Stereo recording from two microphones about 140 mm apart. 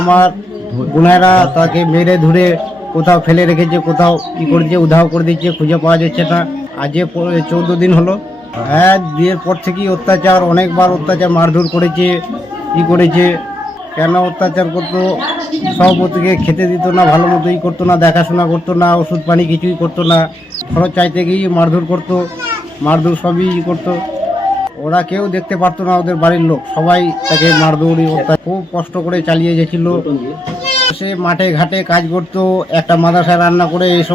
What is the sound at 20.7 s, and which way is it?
A man's voice, 10° left (ahead or behind).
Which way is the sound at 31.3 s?
45° left (ahead or behind).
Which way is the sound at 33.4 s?
20° left (ahead or behind).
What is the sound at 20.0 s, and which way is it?
Speech, 35° left (ahead or behind).